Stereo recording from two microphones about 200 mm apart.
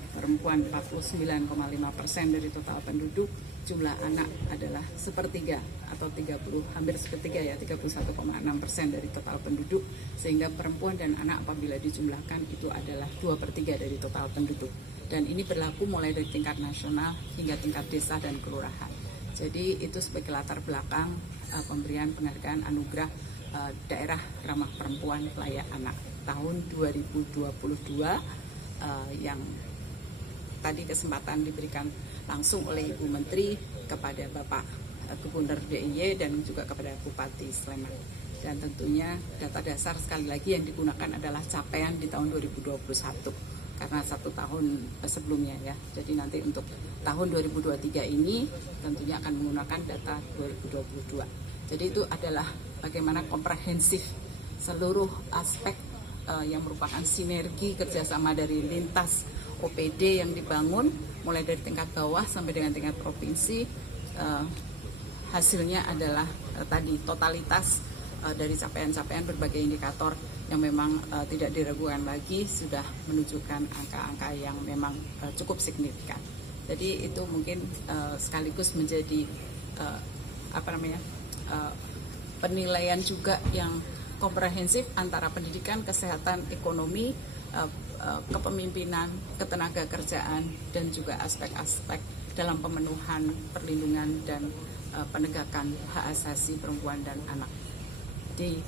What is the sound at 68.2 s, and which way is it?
Speech, 55° left (ahead or behind).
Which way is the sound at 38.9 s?
55° left (ahead or behind).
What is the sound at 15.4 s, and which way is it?
A woman's voice, 50° left (ahead or behind).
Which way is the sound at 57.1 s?
55° left (ahead or behind).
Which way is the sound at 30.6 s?
50° left (ahead or behind).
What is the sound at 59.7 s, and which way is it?
Speech, 50° left (ahead or behind).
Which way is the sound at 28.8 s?
55° left (ahead or behind).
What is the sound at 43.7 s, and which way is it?
A woman's voice, 50° left (ahead or behind).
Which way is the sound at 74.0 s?
55° left (ahead or behind).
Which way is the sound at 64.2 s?
50° left (ahead or behind).